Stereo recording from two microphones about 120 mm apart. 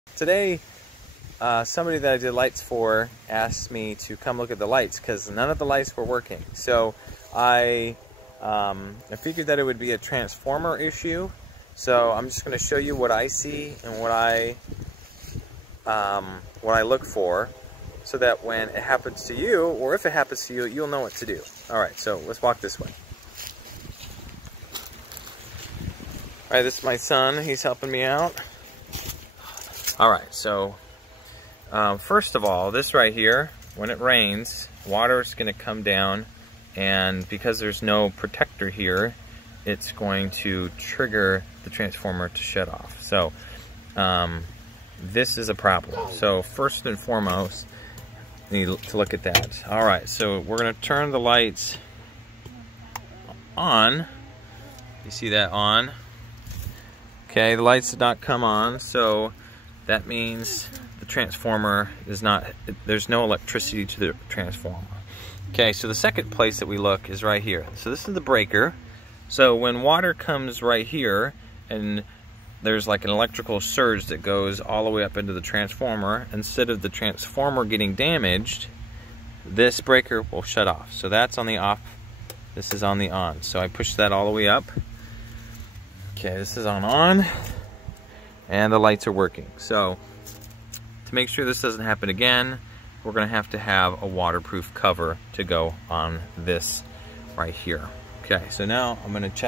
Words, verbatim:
Today, uh, somebody that I did lights for asked me to come look at the lights because none of the lights were working. So I, um, I figured that it would be a transformer issue. So I'm just going to show you what I see and what I, um, what I look for, so that when it happens to you, or if it happens to you, you'll know what to do. All right, so let's walk this way. All right, this is my son. He's helping me out. All right, so um, first of all, this right here, when it rains, water is going to come down, and because there's no protector here, it's going to trigger the transformer to shut off. So um, this is a problem. So first and foremost, we need to look at that. All right, so we're going to turn the lights on. You see that on? Okay, the lights did not come on, so that means the transformer is not, there's no electricity to the transformer. Okay, so the second place that we look is right here. So this is the breaker. So when water comes right here, and there's like an electrical surge that goes all the way up into the transformer, instead of the transformer getting damaged, this breaker will shut off. So that's on the off, this is on the on. So I push that all the way up. Okay, this is on on. And the lights are working. So to make sure this doesn't happen again, we're gonna have to have a waterproof cover to go on this right here. Okay, so now I'm gonna check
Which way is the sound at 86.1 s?
15° left (ahead or behind).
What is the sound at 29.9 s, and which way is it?
Speech, 45° left (ahead or behind).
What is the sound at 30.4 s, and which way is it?
Speech, 35° left (ahead or behind).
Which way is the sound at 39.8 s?
20° left (ahead or behind).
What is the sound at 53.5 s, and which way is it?
Speech, 20° left (ahead or behind).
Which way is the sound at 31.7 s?
25° left (ahead or behind).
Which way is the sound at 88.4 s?
Centre (ahead or behind).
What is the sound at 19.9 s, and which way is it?
Speech, 20° left (ahead or behind).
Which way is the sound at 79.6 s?
10° left (ahead or behind).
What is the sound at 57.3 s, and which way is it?
Speech, 5° right (ahead or behind).